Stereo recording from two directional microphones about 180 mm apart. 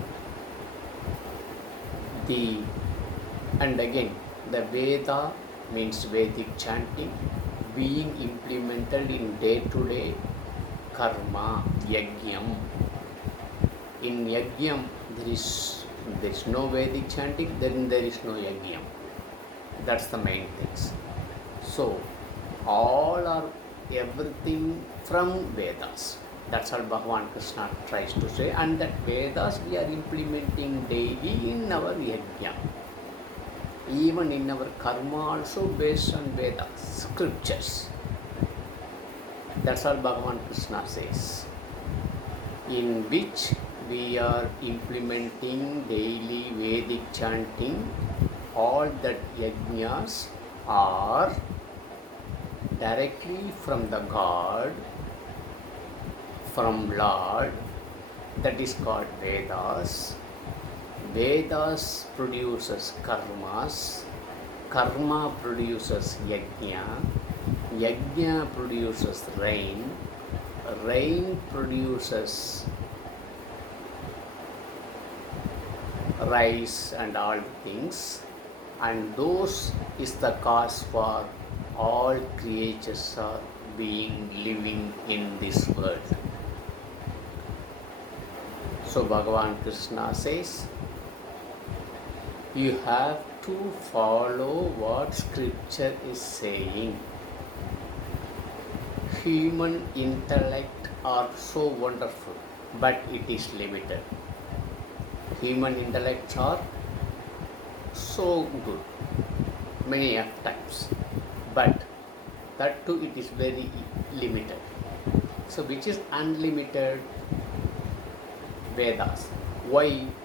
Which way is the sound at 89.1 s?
20° left (ahead or behind).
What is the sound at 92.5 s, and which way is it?
Speech, 20° left (ahead or behind).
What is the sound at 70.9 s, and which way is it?
Speech, 20° left (ahead or behind).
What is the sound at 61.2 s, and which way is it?
Speech, 20° left (ahead or behind).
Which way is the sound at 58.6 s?
20° left (ahead or behind).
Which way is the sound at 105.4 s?
20° left (ahead or behind).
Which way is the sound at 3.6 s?
20° left (ahead or behind).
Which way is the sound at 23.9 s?
20° left (ahead or behind).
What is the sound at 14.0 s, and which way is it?
Speech, 20° left (ahead or behind).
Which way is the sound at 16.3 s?
20° left (ahead or behind).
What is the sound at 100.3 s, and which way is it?
Speech, 20° left (ahead or behind).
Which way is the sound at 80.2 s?
20° left (ahead or behind).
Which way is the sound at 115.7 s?
20° left (ahead or behind).